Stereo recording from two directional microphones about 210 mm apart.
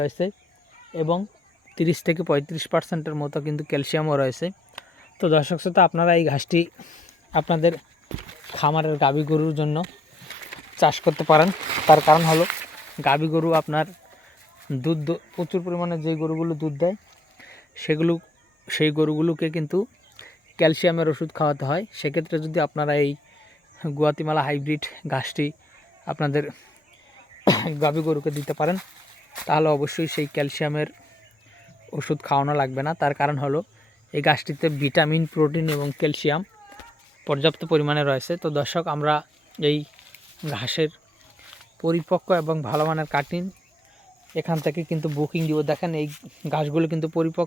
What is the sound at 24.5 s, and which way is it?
Speech, 40° left (ahead or behind).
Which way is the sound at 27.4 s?
20° left (ahead or behind).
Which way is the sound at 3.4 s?
45° left (ahead or behind).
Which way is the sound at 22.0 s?
65° left (ahead or behind).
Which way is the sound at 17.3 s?
50° left (ahead or behind).